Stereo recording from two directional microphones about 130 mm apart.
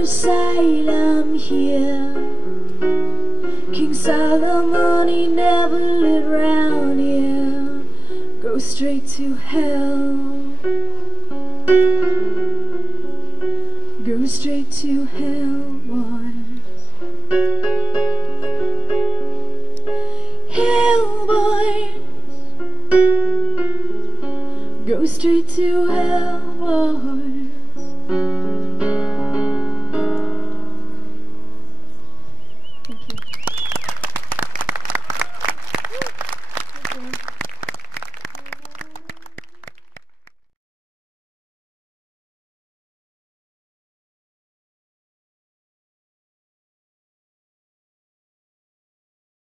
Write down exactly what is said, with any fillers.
Asylum here. King Solomon, he never lived round here. Go straight to hell. Go straight to hell, boys. Hell, boys. Go straight to hell, boys.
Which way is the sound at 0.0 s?
15° right (ahead or behind).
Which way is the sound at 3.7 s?
15° right (ahead or behind).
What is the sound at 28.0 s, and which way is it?
Music, 5° right (ahead or behind).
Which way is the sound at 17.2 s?
10° right (ahead or behind).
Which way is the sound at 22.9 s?
10° right (ahead or behind).